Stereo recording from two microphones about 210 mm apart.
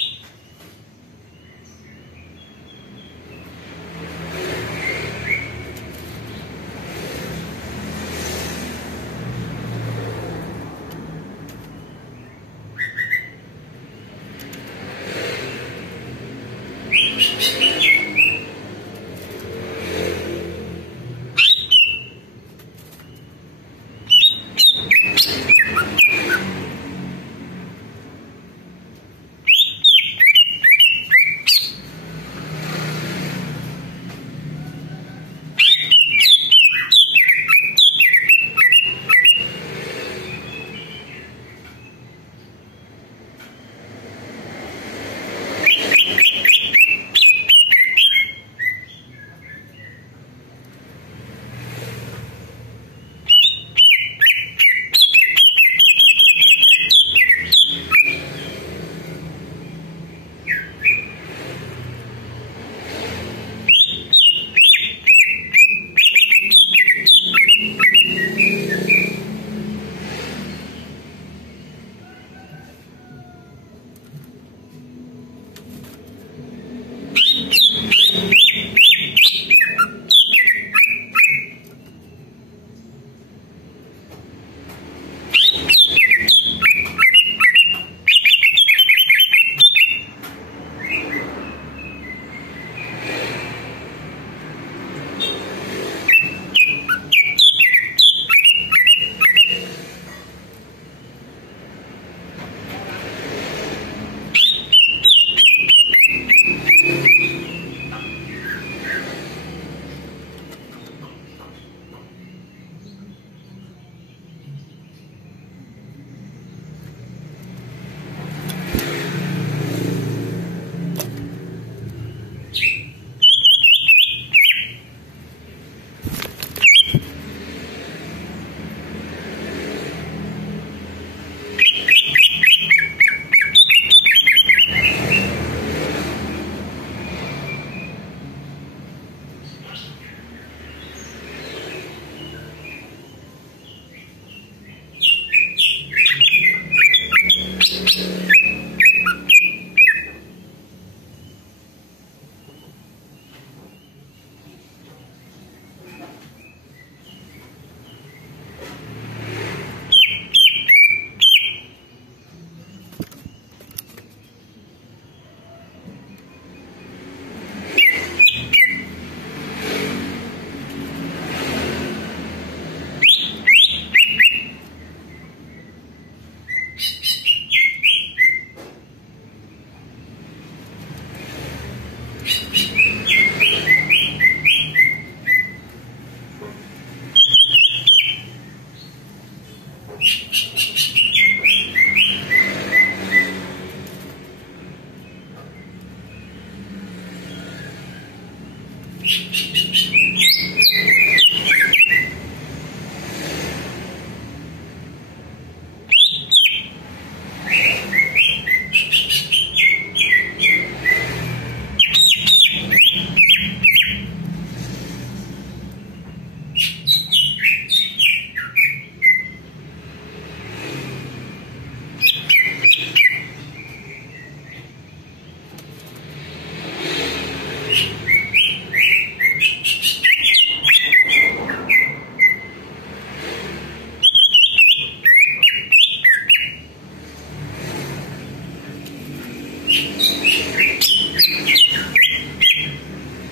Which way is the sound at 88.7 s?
5° right (ahead or behind).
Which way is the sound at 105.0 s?
25° right (ahead or behind).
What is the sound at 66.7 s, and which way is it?
Bird, 10° left (ahead or behind).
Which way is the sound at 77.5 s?
30° right (ahead or behind).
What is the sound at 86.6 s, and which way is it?
Bird, 10° right (ahead or behind).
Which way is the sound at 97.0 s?
25° right (ahead or behind).